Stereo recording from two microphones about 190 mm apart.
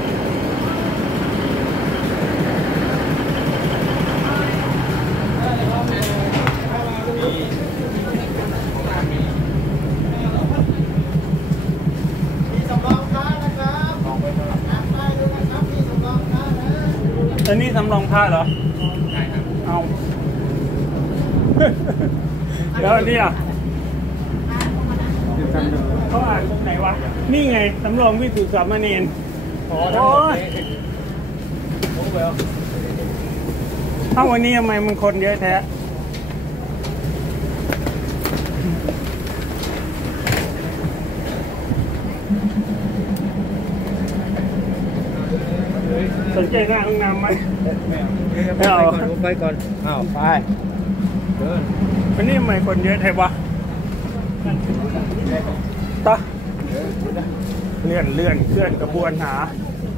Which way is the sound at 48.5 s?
20° right (ahead or behind).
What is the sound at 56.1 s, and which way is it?
Speech, 15° right (ahead or behind).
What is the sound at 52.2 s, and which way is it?
Speech, 15° right (ahead or behind).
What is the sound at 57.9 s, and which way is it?
Speech, 15° right (ahead or behind).